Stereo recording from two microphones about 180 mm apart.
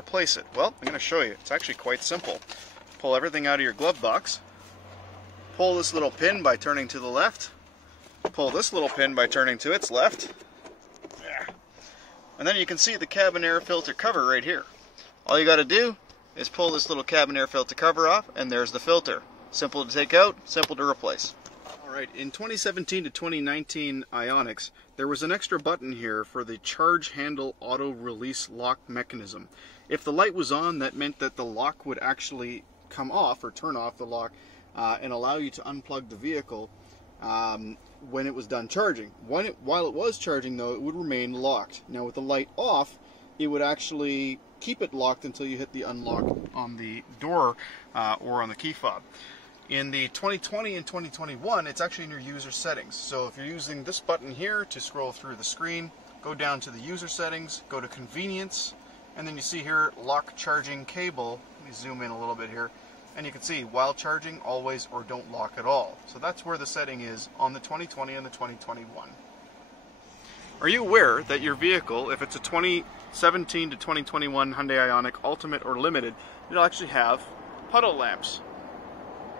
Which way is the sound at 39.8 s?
20° left (ahead or behind).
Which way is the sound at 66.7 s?
5° left (ahead or behind).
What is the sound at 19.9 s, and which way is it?
Speech, 15° right (ahead or behind).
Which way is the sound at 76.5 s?
30° left (ahead or behind).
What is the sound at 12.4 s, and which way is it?
Speech, centre (ahead or behind).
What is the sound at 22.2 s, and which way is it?
Speech, centre (ahead or behind).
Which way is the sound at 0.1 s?
15° right (ahead or behind).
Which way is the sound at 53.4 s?
10° left (ahead or behind).